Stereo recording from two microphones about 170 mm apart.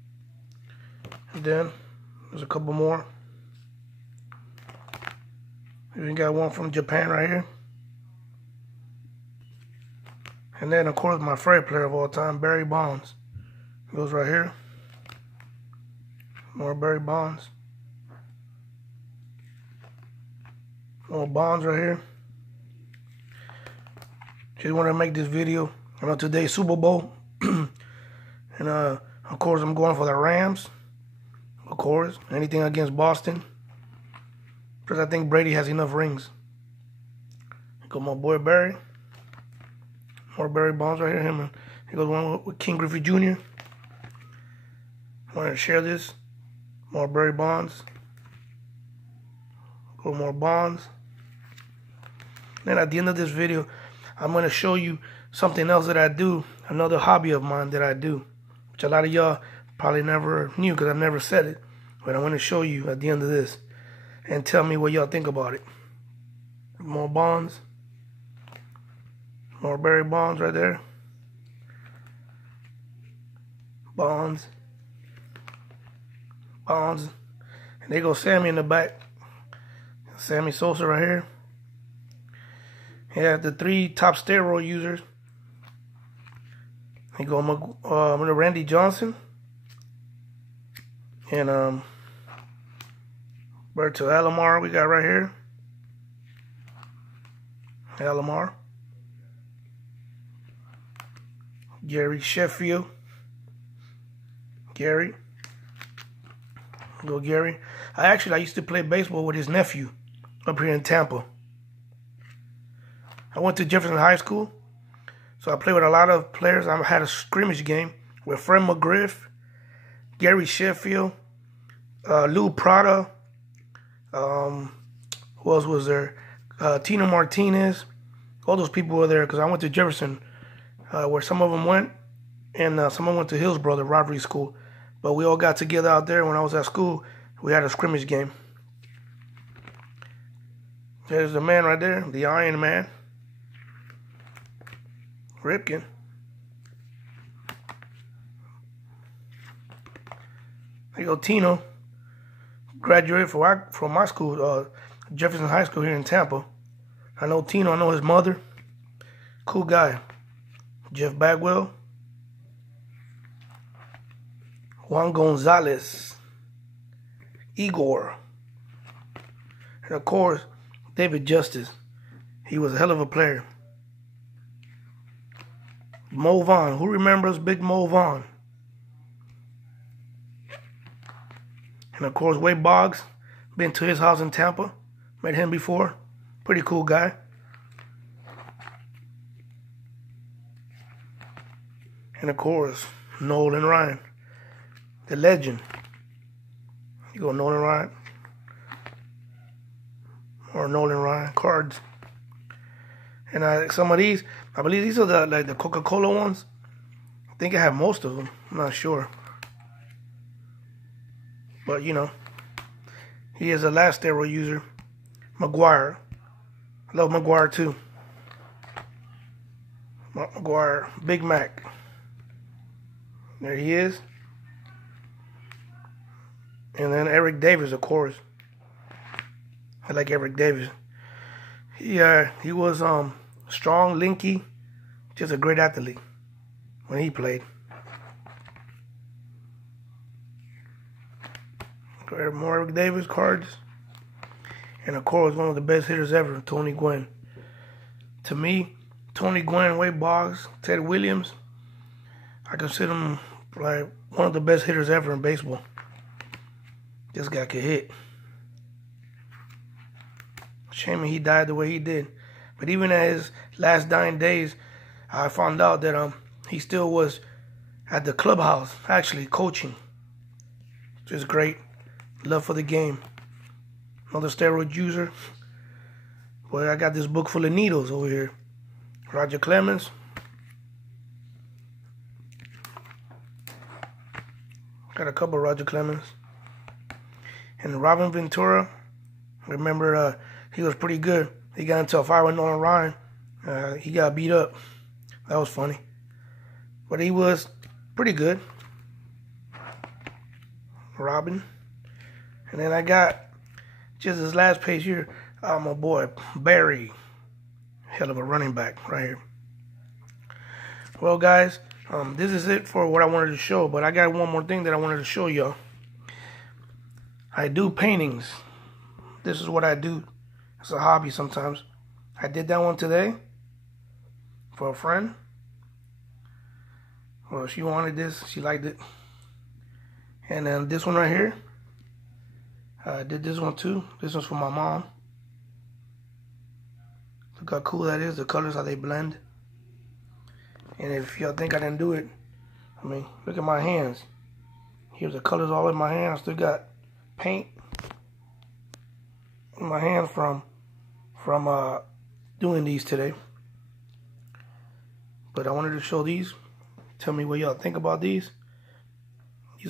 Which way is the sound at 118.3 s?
20° right (ahead or behind).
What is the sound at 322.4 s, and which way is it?
Speech, 25° right (ahead or behind).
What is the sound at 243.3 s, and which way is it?
Speech, 10° right (ahead or behind).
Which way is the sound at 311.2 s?
10° right (ahead or behind).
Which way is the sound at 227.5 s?
25° right (ahead or behind).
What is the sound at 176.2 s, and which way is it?
Speech, 10° right (ahead or behind).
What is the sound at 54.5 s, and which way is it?
Speech, 5° right (ahead or behind).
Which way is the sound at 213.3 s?
25° right (ahead or behind).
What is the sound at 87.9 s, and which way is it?
Speech, 10° right (ahead or behind).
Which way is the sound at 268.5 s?
30° right (ahead or behind).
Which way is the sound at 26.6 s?
20° right (ahead or behind).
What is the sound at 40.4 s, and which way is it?
Speech, 20° right (ahead or behind).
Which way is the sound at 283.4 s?
20° left (ahead or behind).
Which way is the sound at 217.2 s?
30° right (ahead or behind).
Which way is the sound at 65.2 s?
30° right (ahead or behind).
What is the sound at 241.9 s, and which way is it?
Speech, 25° right (ahead or behind).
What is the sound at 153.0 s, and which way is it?
Speech, 35° right (ahead or behind).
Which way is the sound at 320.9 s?
25° right (ahead or behind).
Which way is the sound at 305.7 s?
40° right (ahead or behind).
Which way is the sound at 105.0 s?
10° right (ahead or behind).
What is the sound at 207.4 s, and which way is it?
Speech, 25° right (ahead or behind).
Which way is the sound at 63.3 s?
10° right (ahead or behind).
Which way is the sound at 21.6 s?
20° right (ahead or behind).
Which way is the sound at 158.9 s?
Centre (ahead or behind).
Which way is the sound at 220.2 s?
25° right (ahead or behind).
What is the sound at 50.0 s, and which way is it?
Speech, 20° right (ahead or behind).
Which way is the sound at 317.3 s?
Centre (ahead or behind).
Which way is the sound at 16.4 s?
15° right (ahead or behind).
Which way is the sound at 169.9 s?
30° right (ahead or behind).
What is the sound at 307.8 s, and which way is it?
A man's voice, 25° right (ahead or behind).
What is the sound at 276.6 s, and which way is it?
Speech, 10° right (ahead or behind).